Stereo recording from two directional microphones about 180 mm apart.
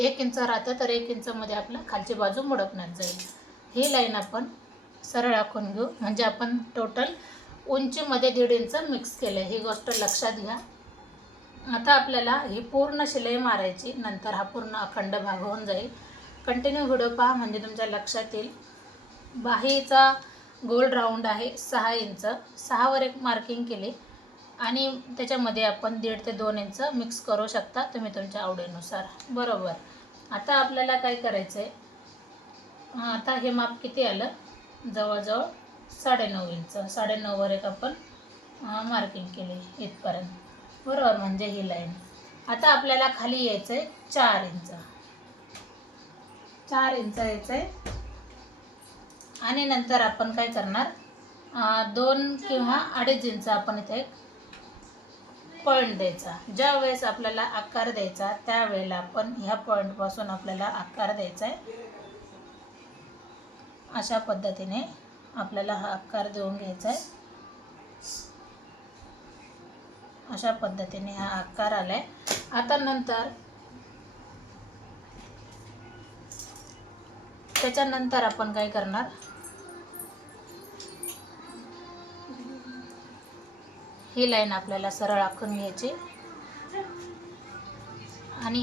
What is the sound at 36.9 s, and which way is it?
Speech, 20° left (ahead or behind).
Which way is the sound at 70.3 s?
10° left (ahead or behind).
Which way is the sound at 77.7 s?
10° left (ahead or behind).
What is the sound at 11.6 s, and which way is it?
A woman's voice, 10° left (ahead or behind).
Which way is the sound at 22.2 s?
Centre (ahead or behind).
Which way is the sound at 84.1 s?
5° left (ahead or behind).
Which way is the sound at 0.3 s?
5° left (ahead or behind).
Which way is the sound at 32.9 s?
20° left (ahead or behind).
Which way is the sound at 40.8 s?
15° left (ahead or behind).